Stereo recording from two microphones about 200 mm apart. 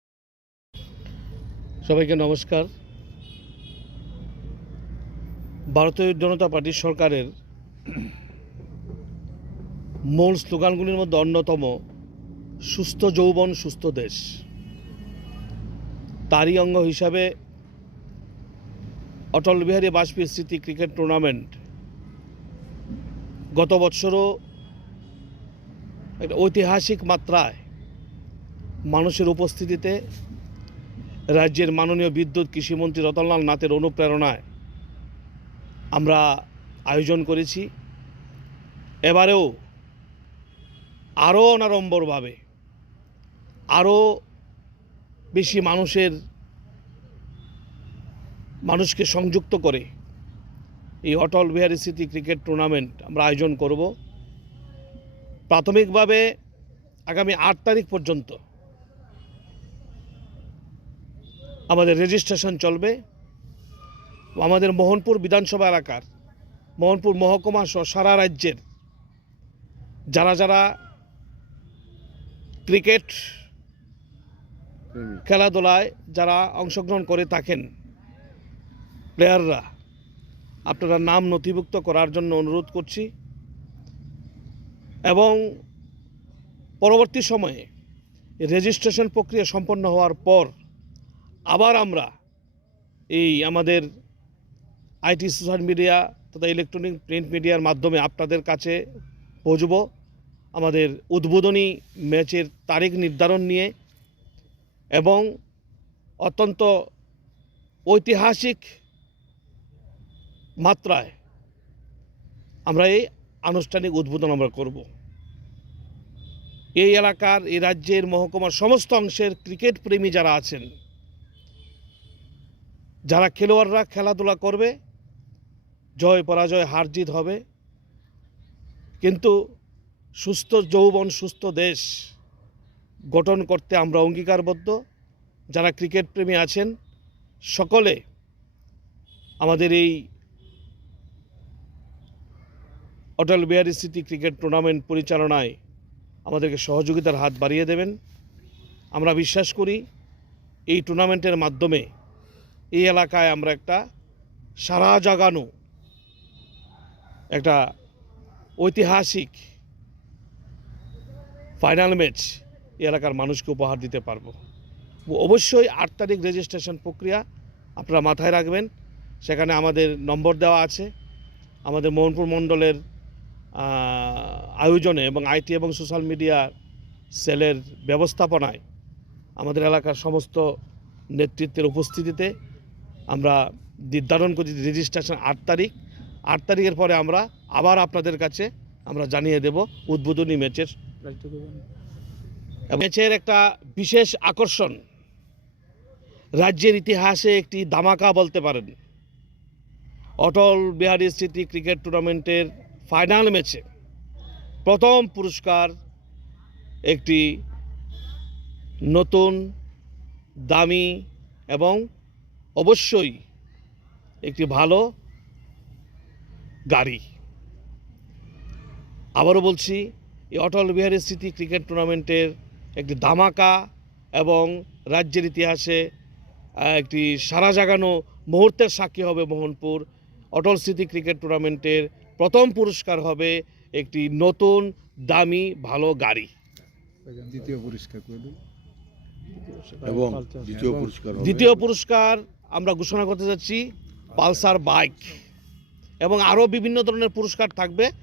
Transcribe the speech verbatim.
সবাইকে নমস্কার। ভারতীয় জনতা পার্টির সরকারের মূল স্লোগানগুলির মধ্যে অন্যতম সুস্থ যৌবন সুস্থ দেশ। তারই অঙ্গ হিসাবে অটল বিহারী বাজপেয়ী স্মৃতি ক্রিকেট টুর্নামেন্ট গত বছরও একটা ঐতিহাসিক মাত্রায় মানুষের উপস্থিতিতে রাজ্যের মাননীয় বিদ্যুৎ কৃষিমন্ত্রী রতনলাল নাথের অনুপ্রেরণায় আমরা আয়োজন করেছি। এবারেও আরও অনাড়ম্বরভাবে আরও বেশি মানুষের মানুষকে সংযুক্ত করে এই অটল বিহারী স্মৃতি ক্রিকেট টুর্নামেন্ট আমরা আয়োজন করব। প্রাথমিকভাবে আগামী আট তারিখ পর্যন্ত আমাদের রেজিস্ট্রেশন চলবে। আমাদের মোহনপুর বিধানসভা এলাকার মোহনপুর মহকুমা সহ সারা রাজ্যের যারা যারা ক্রিকেট খেলাধুলায় যারা অংশগ্রহণ করে থাকেন প্লেয়াররা, আপনারা নাম নথিভুক্ত করার জন্য অনুরোধ করছি এবং পরবর্তী সময়ে রেজিস্ট্রেশন প্রক্রিয়া সম্পন্ন হওয়ার পর আবার আমরা এই আমাদের আইটি সোশ্যাল মিডিয়া তথা ইলেকট্রনিক প্রিন্ট মিডিয়ার মাধ্যমে আপনাদের কাছে পৌঁছব। আমাদের উদ্বোধনী ম্যাচের তারিখ নির্ধারণ নিয়ে এবং অত্যন্ত ঐতিহাসিক মাত্রায় আমরা এই আনুষ্ঠানিক উদ্বোধন আমরা করব। এই এলাকার এই রাজ্যের মহকুমার সমস্ত অংশের ক্রিকেট প্রেমী যারা আছেন, যারা খেলোয়াড়রা খেলাধুলা করবে, জয় পরাজয় হার জিত হবে, কিন্তু সুস্থ যৌবন সুস্থ দেশ গঠন করতে আমরা অঙ্গীকারবদ্ধ। যারা ক্রিকেট প্রেমী আছেন সকলে আমাদের এই অটল বিহারী স্মৃতি ক্রিকেট টুর্নামেন্ট পরিচালনায় আমাদেরকে সহযোগিতার হাত বাড়িয়ে দেবেন। আমরা বিশ্বাস করি এই টুর্নামেন্টের মাধ্যমে এই এলাকায় আমরা একটা সারা জাগানো একটা ঐতিহাসিক ফাইনাল ম্যাচ এই এলাকার মানুষকে উপহার দিতে পারব। অবশ্যই আট তারিখ রেজিস্ট্রেশন প্রক্রিয়া আপনারা মাথায় রাখবেন। সেখানে আমাদের নম্বর দেওয়া আছে। আমাদের মোহনপুর মণ্ডলের আয়োজনে এবং আইটি এবং সোশ্যাল মিডিয়া সেলের ব্যবস্থাপনায় আমাদের এলাকার সমস্ত নেতৃত্বের উপস্থিতিতে আমরা নির্ধারণ করছি রেজিস্ট্রেশন আট তারিখ। আট তারিখের পরে আমরা আবার আপনাদের কাছে আমরা জানিয়ে দেব উদ্বোধনী ম্যাচের ম্যাচের একটা বিশেষ আকর্ষণ। রাজ্যের ইতিহাসে একটি ধামাকা বলতে পারেন। অটল বিহারী স্মৃতি ক্রিকেট টুর্নামেন্টের ফাইনাল ম্যাচে প্রথম পুরস্কার একটি নতুন দামি এবং অবশ্যই একটি ভালো গাড়ি। আবারও বলছি, এই অটল বিহারী স্মৃতি ক্রিকেট টুর্নামেন্টের একটি ধামাকা এবং রাজ্যের ইতিহাসে একটি সারা জাগানো মুহূর্তের সাক্ষী হবে মোহনপুর। অটল স্মৃতি ক্রিকেট টুর্নামেন্টের প্রথম পুরস্কার হবে একটি নতুন দামি ভালো গাড়ি। দ্বিতীয় পুরস্কার এবং দ্বিতীয় পুরস্কার দ্বিতীয় পুরস্কার আমরা ঘোষণা করতে যাচ্ছি পালসার বাইক এবং আরও বিভিন্ন ধরনের পুরস্কার থাকবে।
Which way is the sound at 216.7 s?
45° right (ahead or behind).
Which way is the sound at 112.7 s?
45° right (ahead or behind).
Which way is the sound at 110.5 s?
45° right (ahead or behind).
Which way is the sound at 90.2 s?
45° right (ahead or behind).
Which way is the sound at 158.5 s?
45° right (ahead or behind).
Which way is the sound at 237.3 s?
50° right (ahead or behind).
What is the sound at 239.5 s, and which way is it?
A man's voice, 40° right (ahead or behind).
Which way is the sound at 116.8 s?
45° right (ahead or behind).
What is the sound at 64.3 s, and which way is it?
Speech, 45° right (ahead or behind).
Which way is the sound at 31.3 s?
45° right (ahead or behind).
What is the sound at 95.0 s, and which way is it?
Speech, 45° right (ahead or behind).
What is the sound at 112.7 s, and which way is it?
Speech, 45° right (ahead or behind).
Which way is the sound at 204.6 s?
45° right (ahead or behind).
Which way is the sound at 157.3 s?
45° right (ahead or behind).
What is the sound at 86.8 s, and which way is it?
Speech, 45° right (ahead or behind).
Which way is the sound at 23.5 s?
45° right (ahead or behind).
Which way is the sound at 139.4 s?
45° right (ahead or behind).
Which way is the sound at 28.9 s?
45° right (ahead or behind).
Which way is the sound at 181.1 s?
45° right (ahead or behind).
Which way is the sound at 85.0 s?
45° right (ahead or behind).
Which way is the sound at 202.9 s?
45° right (ahead or behind).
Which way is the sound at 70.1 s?
45° right (ahead or behind).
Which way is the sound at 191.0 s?
25° right (ahead or behind).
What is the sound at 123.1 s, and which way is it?
Speech, 45° right (ahead or behind).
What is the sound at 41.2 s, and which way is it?
A man's voice, 45° right (ahead or behind).